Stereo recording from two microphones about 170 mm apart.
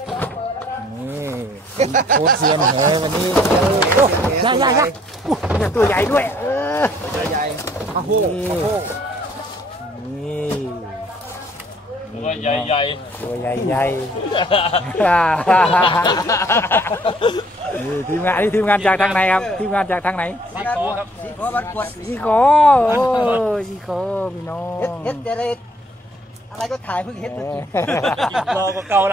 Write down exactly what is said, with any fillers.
นี่โคตรเซียนแหวันนี้ใหญ่ใหญ่ใหญ่เนี่ยตัวใหญ่ด้วยเออตัวใหญ่โอ้โหนี่ตัวใหญ่ใหญ่ตัวใหญ่ใหญ่นี่ทีมงานนี่ทีมงานจากทางไหนครับทีมงานจากทางไหนซีโก้ครับซีโก้บัดกวดซีโก้โอ้ซีโก้พี่น้องเฮ็ดเฮ็ดอะไรอะไรก็ถ่ายเพิ่งเฮ็ดตัวจริงรอก็เก่า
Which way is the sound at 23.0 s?
25° left (ahead or behind).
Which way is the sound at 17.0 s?
30° left (ahead or behind).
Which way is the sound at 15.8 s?
25° left (ahead or behind).